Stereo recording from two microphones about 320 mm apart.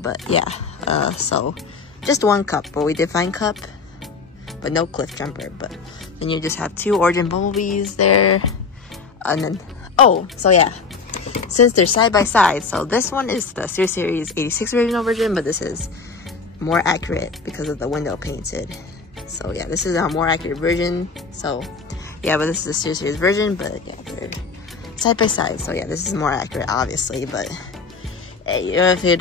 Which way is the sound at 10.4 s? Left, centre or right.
Left.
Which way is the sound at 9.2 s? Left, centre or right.
Centre.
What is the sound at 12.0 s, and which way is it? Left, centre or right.
Speech, centre.